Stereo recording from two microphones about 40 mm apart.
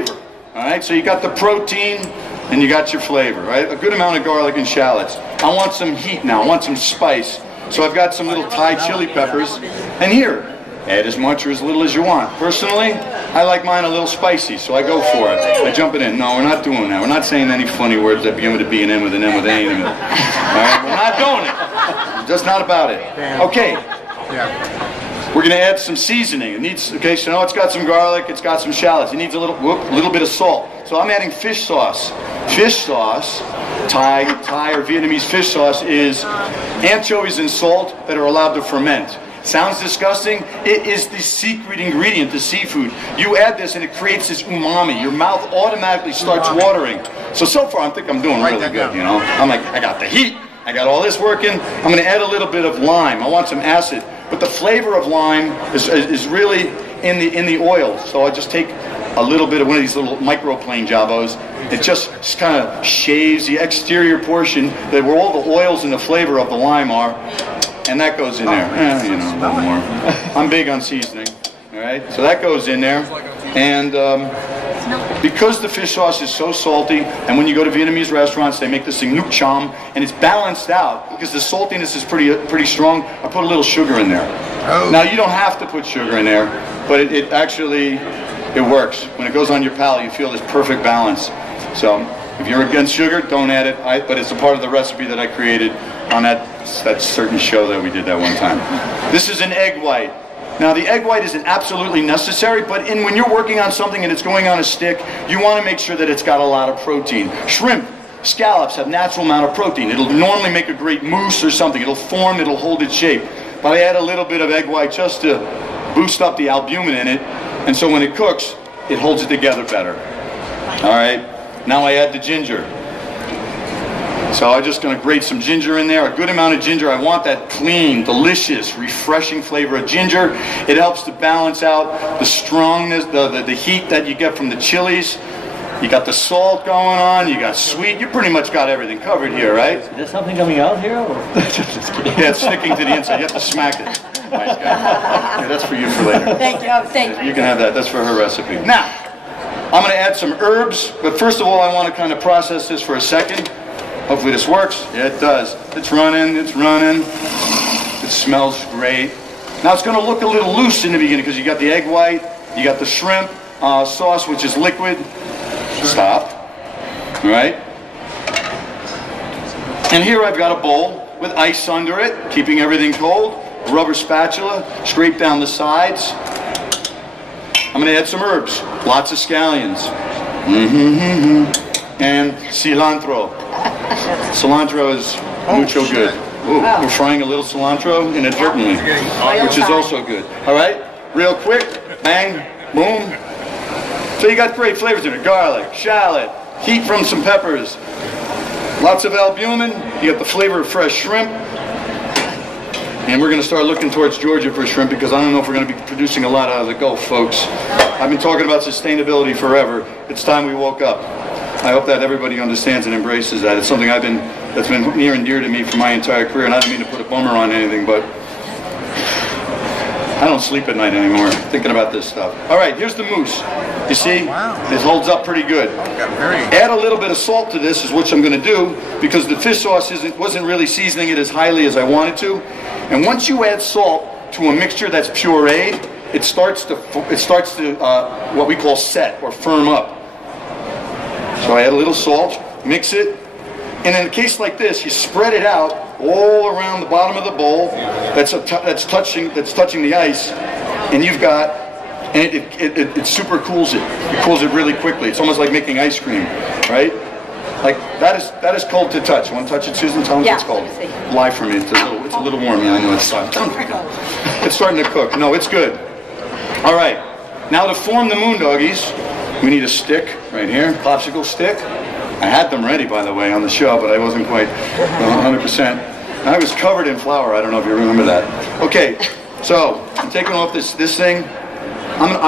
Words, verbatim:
All right, so you got the protein and you got your flavor, right? A good amount of garlic and shallots. I want some heat now, I want some spice. So I've got some little Thai chili peppers. And here, add as much or as little as you want. Personally, I like mine a little spicy, so I go for it. I jump it in. No, we're not doing that. We're not saying any funny words that begin with a B and end with an M with an A in them. All right, we're not doing it. We're just not about it. Okay. We're going to add some seasoning. It needs, okay, so now it's got some garlic, it's got some shallots. It needs a little, whoop, little bit of salt. So I'm adding fish sauce. Fish sauce, Thai, Thai or Vietnamese fish sauce is anchovies and salt that are allowed to ferment. Sounds disgusting? It is the secret ingredient to seafood. You add this and it creates this umami. Your mouth automatically starts watering. So, so far I think I'm doing really good, you know. I'm like, I got the heat. I got all this working. I'm going to add a little bit of lime. I want some acid. But the flavor of lime is, is really in the, in the oil. So I just take a little bit of one of these little microplane jabos. It just, just kind of shaves the exterior portion that where all the oils and the flavor of the lime are. And that goes in there. Eh, you know, a little more. I'm big on seasoning. All right, so that goes in there. And um, because the fish sauce is so salty, and when you go to Vietnamese restaurants, they make this thing nuoc cham, and it's balanced out because the saltiness is pretty pretty strong. I put a little sugar in there. Oh. Now you don't have to put sugar in there, but it, it actually it works. When it goes on your palate, you feel this perfect balance. So if you're against sugar, don't add it. I, but it's a part of the recipe that I created on that that certain show that we did that one time. This is an egg white. Now the egg white isn't absolutely necessary, but in, when you're working on something and it's going on a stick, you want to make sure that it's got a lot of protein. Shrimp, scallops have natural amount of protein. It'll normally make a great mousse or something. It'll form, it'll hold its shape. But I add a little bit of egg white just to boost up the albumin in it, and so when it cooks, it holds it together better. All right, now I add the ginger. So I'm just going to grate some ginger in there, a good amount of ginger. I want that clean, delicious, refreshing flavor of ginger. It helps to balance out the strongness, the, the, the heat that you get from the chilies. You got the salt going on, you got sweet, you pretty much got everything covered here, right? Is there something coming out here? Or? Just kidding. Yeah, it's sticking to the inside. You have to smack it. Nice guy. Yeah, that's for you for later. Thank you. Oh, thank you. You can have that. That's for her recipe. Now, I'm going to add some herbs, but first of all, I want to kind of process this for a second. Hopefully this works. Yeah, it does. It's running, it's running. It smells great. Now it's going to look a little loose in the beginning because you got the egg white, you got the shrimp uh, sauce, which is liquid. Stop. All right. And here I've got a bowl with ice under it, keeping everything cold. A rubber spatula, scrape down the sides. I'm going to add some herbs. Lots of scallions. Mm-hmm, mm-hmm. And cilantro. Cilantro is mucho oh, good. Ooh, wow. We're frying a little cilantro inadvertently, which is also good. All right, real quick, bang, boom. So you got great flavors in it. Garlic, shallot, heat from some peppers, lots of albumin. You got the flavor of fresh shrimp. And we're going to start looking towards Georgia for shrimp because I don't know if we're going to be producing a lot out of the Gulf, folks. I've been talking about sustainability forever. It's time we woke up. I hope that everybody understands and embraces that. It's something I've been, that's been near and dear to me for my entire career, and I don't mean to put a bummer on anything, but I don't sleep at night anymore thinking about this stuff. All right, here's the mousse. You see, oh, wow. It holds up pretty good. Add a little bit of salt to this is what I'm going to do because the fish sauce isn't, wasn't really seasoning it as highly as I wanted to. And once you add salt to a mixture that's pureed, it starts to, it starts to uh, what we call set or firm up. So I add a little salt, mix it, and in a case like this, you spread it out all around the bottom of the bowl that's, a that's, touching, that's touching the ice, and you've got, and it, it, it, it super cools it. It cools it really quickly. It's almost like making ice cream, right? Like, that is that is cold to touch. Want to touch it, Susan? Tell them yeah, what it's called. Live for me. It's a little, it's a little warm. Yeah, I know it's starting. It's starting to cook. No, it's good. All right. Now to form the moondoggies, we need a stick right here, popsicle stick. I had them ready, by the way, on the show, but I wasn't quite one hundred percent. I was covered in flour. I don't know if you remember that. Okay, so I'm taking off this this thing. I'm, I'm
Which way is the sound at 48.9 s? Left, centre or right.
Left.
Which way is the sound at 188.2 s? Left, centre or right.
Left.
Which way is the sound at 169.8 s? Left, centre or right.
Left.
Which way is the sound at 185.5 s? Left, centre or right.
Centre.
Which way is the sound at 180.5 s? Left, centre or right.
Left.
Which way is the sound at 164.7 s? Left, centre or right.
Left.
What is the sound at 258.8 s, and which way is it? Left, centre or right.
A man's voice, left.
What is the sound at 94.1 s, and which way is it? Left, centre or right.
A man's voice, left.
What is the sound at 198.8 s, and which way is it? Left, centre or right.
Speech, left.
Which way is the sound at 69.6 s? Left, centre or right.
Left.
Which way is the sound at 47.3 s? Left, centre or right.
Left.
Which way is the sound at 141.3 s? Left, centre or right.
Left.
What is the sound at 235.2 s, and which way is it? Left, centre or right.
Speech, left.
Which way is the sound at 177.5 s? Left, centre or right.
Left.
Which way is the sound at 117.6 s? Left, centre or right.
Left.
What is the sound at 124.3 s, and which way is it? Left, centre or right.
Speech, left.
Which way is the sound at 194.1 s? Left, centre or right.
Left.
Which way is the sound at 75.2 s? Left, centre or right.
Left.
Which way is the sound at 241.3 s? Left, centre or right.
Left.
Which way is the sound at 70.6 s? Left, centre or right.
Left.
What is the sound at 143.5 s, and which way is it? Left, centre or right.
A man's voice, left.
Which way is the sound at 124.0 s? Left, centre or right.
Centre.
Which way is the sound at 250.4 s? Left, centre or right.
Centre.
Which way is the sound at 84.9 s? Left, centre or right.
Left.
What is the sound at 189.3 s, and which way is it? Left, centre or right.
Speech, left.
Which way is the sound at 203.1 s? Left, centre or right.
Left.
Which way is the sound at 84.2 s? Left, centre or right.
Centre.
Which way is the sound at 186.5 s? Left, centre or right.
Left.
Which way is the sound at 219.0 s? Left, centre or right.
Left.